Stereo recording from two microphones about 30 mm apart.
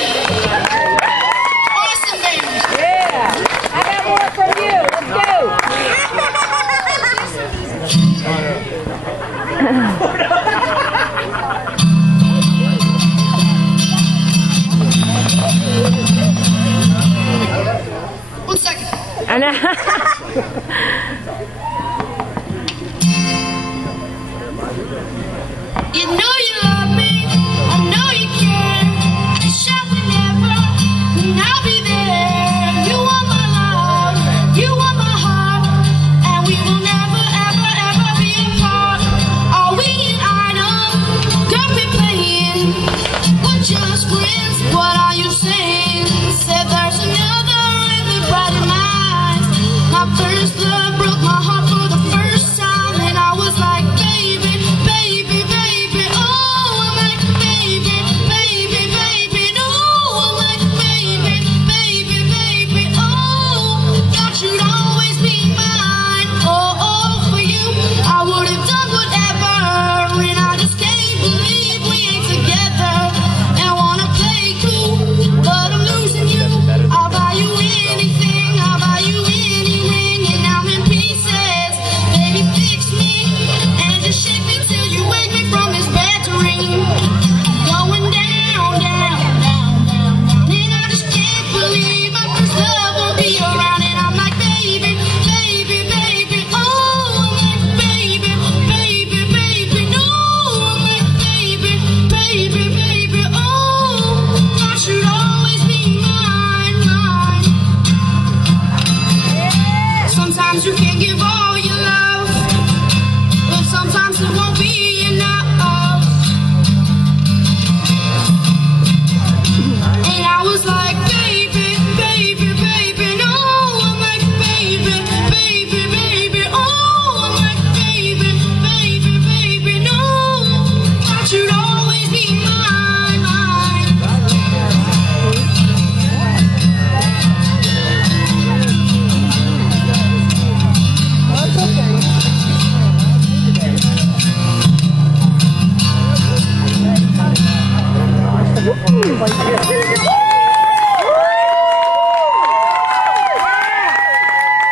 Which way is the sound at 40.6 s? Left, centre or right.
Right.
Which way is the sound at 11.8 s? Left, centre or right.
Right.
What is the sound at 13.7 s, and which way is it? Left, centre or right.
Music, right.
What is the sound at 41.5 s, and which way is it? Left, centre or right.
Music, centre.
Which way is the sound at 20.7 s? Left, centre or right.
Left.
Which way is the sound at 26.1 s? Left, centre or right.
Centre.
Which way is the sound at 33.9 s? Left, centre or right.
Right.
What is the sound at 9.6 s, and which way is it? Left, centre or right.
Chatter, left.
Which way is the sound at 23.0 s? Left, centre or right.
Right.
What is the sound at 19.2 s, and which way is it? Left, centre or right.
Music, left.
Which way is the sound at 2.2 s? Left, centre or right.
Right.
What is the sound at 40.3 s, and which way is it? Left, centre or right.
Music, centre.